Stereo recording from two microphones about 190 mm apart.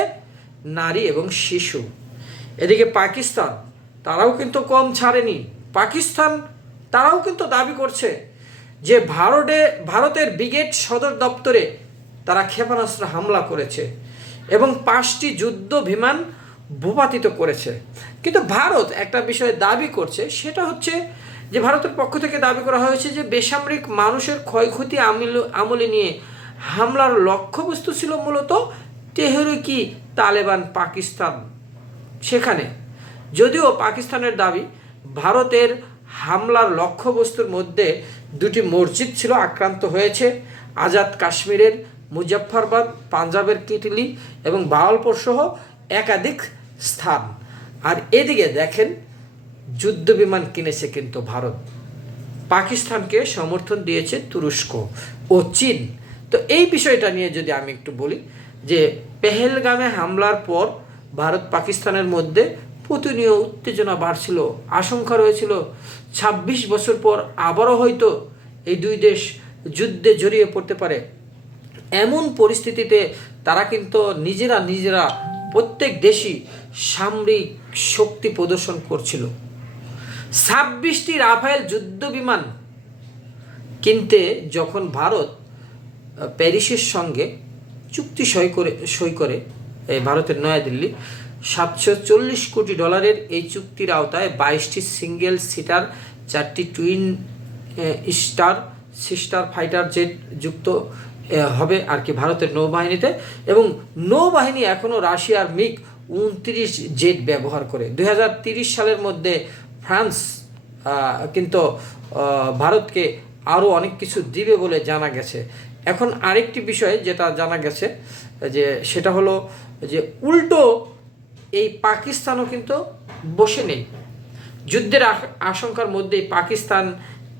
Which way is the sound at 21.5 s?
10° right (ahead or behind).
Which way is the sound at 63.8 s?
10° right (ahead or behind).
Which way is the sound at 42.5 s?
15° right (ahead or behind).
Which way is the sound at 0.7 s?
15° right (ahead or behind).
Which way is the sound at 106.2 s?
15° right (ahead or behind).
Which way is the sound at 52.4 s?
10° right (ahead or behind).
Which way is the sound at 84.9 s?
15° right (ahead or behind).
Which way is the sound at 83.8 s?
10° right (ahead or behind).